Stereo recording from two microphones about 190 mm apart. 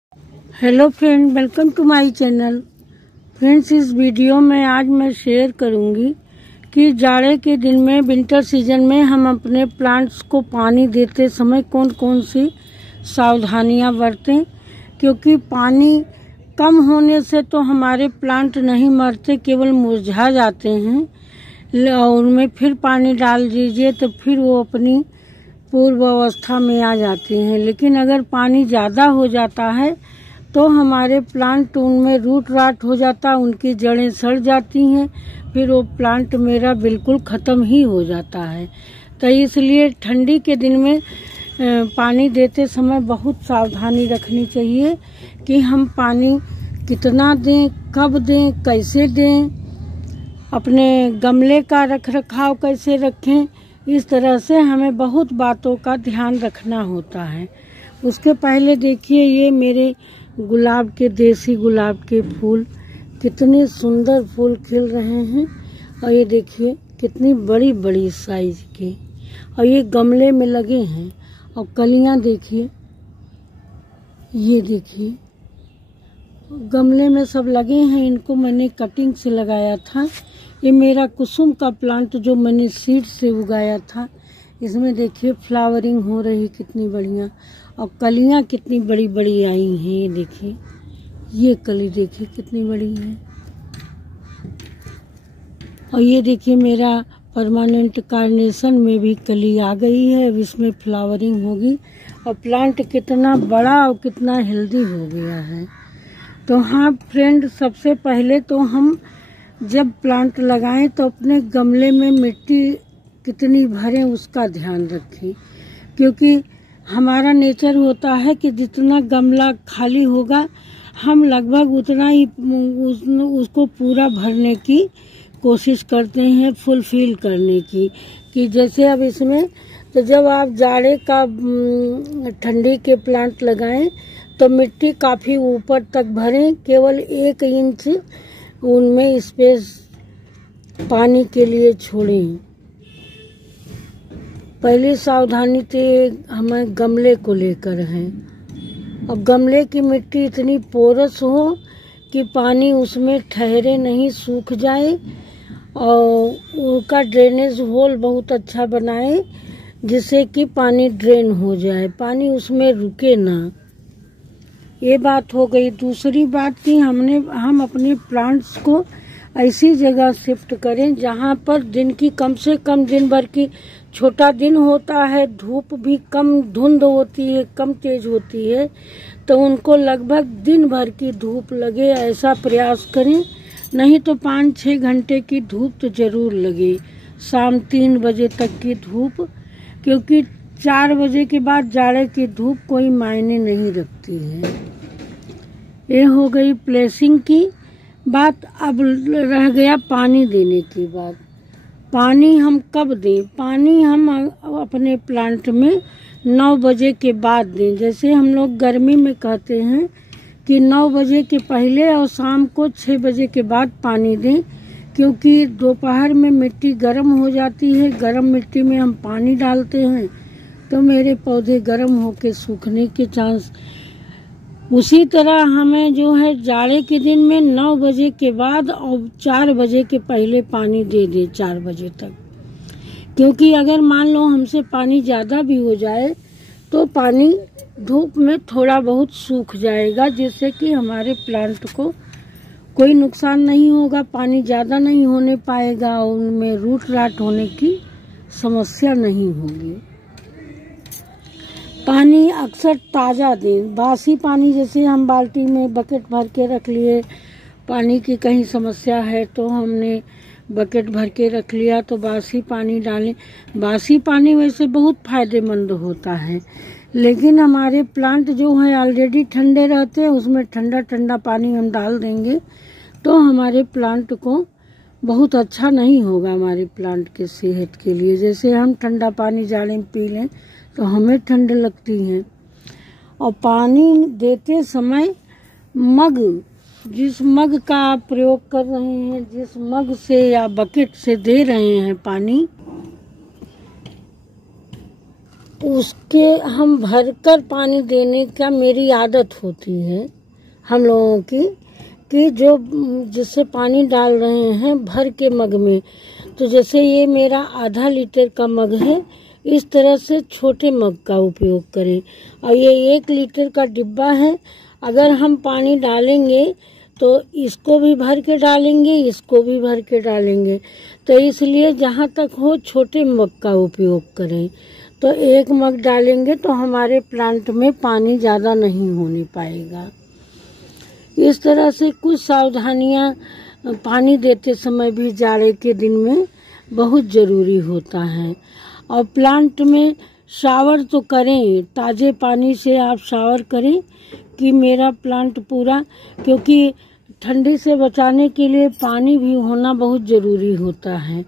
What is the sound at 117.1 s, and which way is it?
Speech, 15° left (ahead or behind).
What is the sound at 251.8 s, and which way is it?
A woman's voice, 5° right (ahead or behind).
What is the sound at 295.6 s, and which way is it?
Speech, 20° left (ahead or behind).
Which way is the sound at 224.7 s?
30° left (ahead or behind).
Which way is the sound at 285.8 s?
15° left (ahead or behind).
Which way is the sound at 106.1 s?
15° left (ahead or behind).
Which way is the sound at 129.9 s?
20° left (ahead or behind).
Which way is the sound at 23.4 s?
5° left (ahead or behind).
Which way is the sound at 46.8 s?
20° left (ahead or behind).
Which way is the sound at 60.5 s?
15° left (ahead or behind).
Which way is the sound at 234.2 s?
35° left (ahead or behind).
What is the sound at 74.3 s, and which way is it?
Speech, 20° left (ahead or behind).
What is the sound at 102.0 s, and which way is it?
Speech, 5° left (ahead or behind).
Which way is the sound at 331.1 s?
25° left (ahead or behind).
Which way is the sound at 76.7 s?
20° left (ahead or behind).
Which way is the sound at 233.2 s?
35° left (ahead or behind).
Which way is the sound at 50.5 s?
5° left (ahead or behind).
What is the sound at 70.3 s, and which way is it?
Speech, 20° left (ahead or behind).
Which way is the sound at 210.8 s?
15° left (ahead or behind).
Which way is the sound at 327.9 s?
20° left (ahead or behind).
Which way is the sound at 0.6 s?
5° left (ahead or behind).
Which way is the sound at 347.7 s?
30° left (ahead or behind).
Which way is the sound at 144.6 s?
20° left (ahead or behind).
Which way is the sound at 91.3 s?
25° left (ahead or behind).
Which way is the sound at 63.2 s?
20° left (ahead or behind).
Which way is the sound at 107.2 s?
5° left (ahead or behind).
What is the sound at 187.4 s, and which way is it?
A woman's voice, 5° left (ahead or behind).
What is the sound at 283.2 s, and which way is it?
Speech, 10° right (ahead or behind).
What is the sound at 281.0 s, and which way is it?
Speech, 15° left (ahead or behind).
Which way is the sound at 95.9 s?
30° left (ahead or behind).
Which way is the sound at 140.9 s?
20° left (ahead or behind).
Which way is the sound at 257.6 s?
5° left (ahead or behind).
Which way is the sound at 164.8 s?
10° left (ahead or behind).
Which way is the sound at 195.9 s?
10° left (ahead or behind).